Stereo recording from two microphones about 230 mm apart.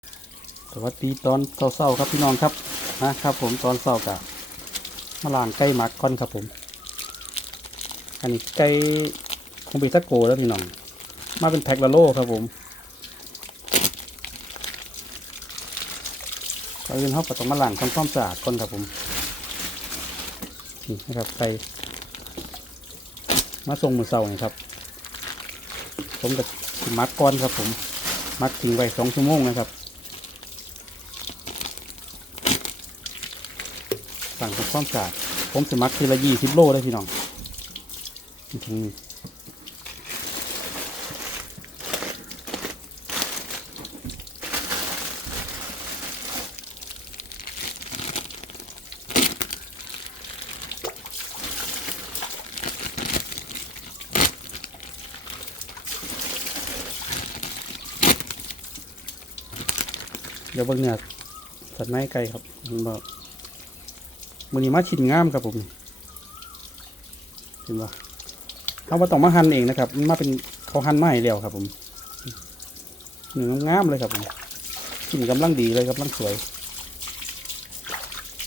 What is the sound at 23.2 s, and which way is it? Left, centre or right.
Speech, left.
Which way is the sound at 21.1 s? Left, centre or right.
Centre.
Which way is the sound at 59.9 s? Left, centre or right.
Centre.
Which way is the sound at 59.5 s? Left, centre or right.
Left.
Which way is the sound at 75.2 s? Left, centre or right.
Centre.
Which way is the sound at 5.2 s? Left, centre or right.
Centre.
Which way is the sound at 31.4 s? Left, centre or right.
Left.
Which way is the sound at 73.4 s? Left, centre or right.
Centre.